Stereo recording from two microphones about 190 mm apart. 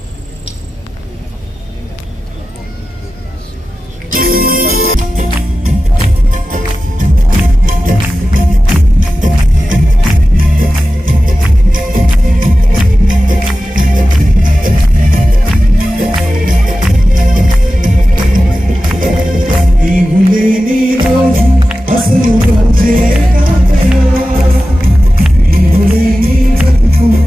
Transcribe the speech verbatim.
అసలు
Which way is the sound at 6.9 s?
45° right (ahead or behind).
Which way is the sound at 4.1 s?
50° right (ahead or behind).